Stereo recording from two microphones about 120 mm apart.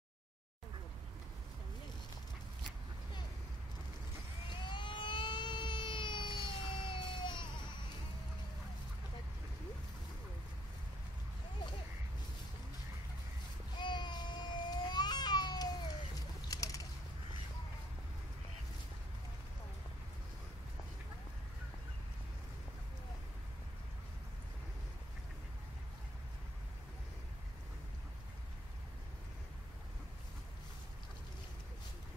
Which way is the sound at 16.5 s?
30° left (ahead or behind).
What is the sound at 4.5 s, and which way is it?
Vehicle, 40° left (ahead or behind).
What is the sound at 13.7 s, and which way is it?
Baby cry, 40° left (ahead or behind).